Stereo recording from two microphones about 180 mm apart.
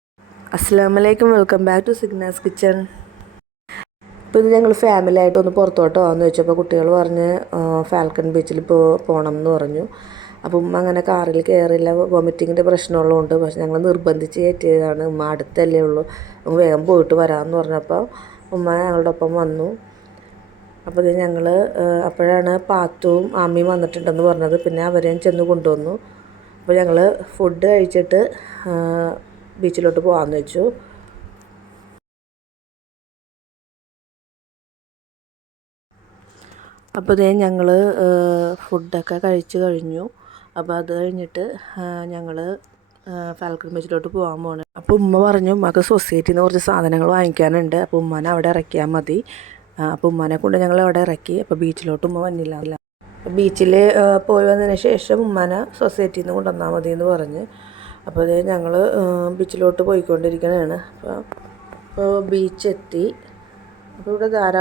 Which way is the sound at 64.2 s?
25° right (ahead or behind).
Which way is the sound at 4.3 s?
25° right (ahead or behind).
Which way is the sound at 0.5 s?
55° right (ahead or behind).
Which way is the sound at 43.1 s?
35° right (ahead or behind).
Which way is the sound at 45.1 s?
45° right (ahead or behind).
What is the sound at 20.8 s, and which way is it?
A man's voice, 30° right (ahead or behind).